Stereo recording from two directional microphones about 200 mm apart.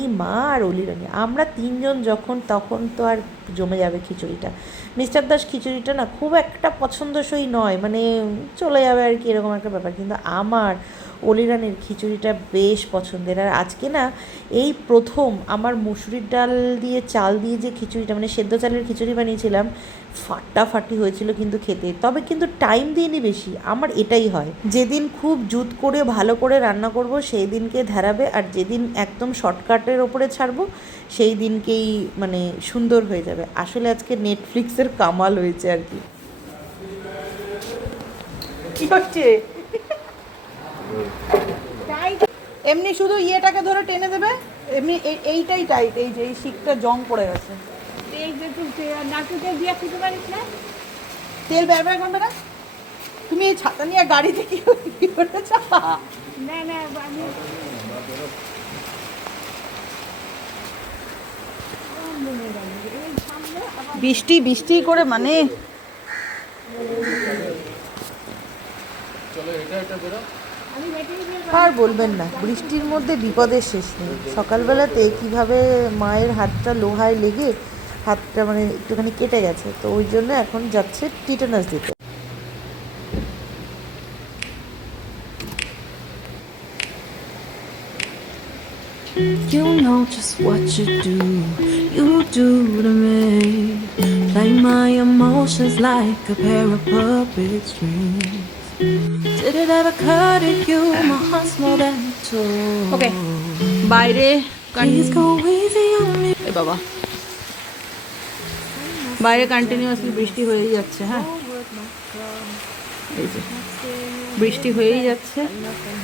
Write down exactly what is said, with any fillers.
মা আর অলিরানি, আমরা তিনজন যখন তখন তো আর জমে যাবে খিচুড়িটা। মিস্টার দাস খিচুড়িটা না খুব একটা পছন্দসই নয়, মানে চলে যাবে আর কি এরকম একটা ব্যাপার, কিন্তু আমার অলিরানির খিচুড়িটা বেশ পছন্দের। আর আজকে না এই প্রথম আমার মুসুরির ডাল দিয়ে চাল দিয়ে যে খিচুড়িটা, মানে সেদ্ধ চালের খিচুড়ি বানিয়েছিলাম, ফাটাফাটি হয়েছিল কিন্তু খেতে। তবে কিন্তু টাইম দিইনি বেশি, আমার এটাই হয়, যেদিন খুব জুত করে ভালো করে রান্না করব সেই দিনকে ধারাবে, আর যেদিন একদম শর্টকাটের ওপরে ছাড়বো সেই দিনকেই মানে সুন্দর হয়ে যাবে। আসলে আজকে নেটফ্লিক্সের কামাল হয়েছে আর কি। কি হচ্ছে এমনি শুধু ইয়েটাকে ধরে টেনে দেবে, এমনি এইটাই টাইট, এই যে এই শিকটা জং পড়ে গেছে। তেল ব্যবহার করবে না তুমি? এই ছাতা নিয়ে গাড়িতে কি করে চাপা? না না বৃষ্টি বৃষ্টি করে মানে আর বলবেন না, বৃষ্টির মধ্যে বিপদের শেষ নেই। সকালবেলাতে কিভাবে মায়ের হাতটা লোহায় লেগে হাতটা মানে একটুখানি কেটে গেছে, তো ওই জন্য এখন যাচ্ছে টিটানাস দিতে। You know just what you do, you do to me. Play my emotions like a pair of puppet strings. Did it ever occur to you my heart's more than a toy? Okay, বাইরে please go easy on me. এ বাবা, বাইরে continuously বৃষ্টি হয়েই যাচ্ছে। হ্যাঁ, এই যে বৃষ্টি হয়েই যাচ্ছে।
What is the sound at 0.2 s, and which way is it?
A woman's voice, 15° right (ahead or behind).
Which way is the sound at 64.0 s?
5° left (ahead or behind).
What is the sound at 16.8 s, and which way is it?
Speech, 20° left (ahead or behind).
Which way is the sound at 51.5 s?
25° right (ahead or behind).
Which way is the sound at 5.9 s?
15° right (ahead or behind).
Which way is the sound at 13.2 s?
15° right (ahead or behind).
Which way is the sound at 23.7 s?
15° right (ahead or behind).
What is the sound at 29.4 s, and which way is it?
Speech, 10° right (ahead or behind).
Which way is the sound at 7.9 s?
20° left (ahead or behind).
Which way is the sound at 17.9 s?
10° right (ahead or behind).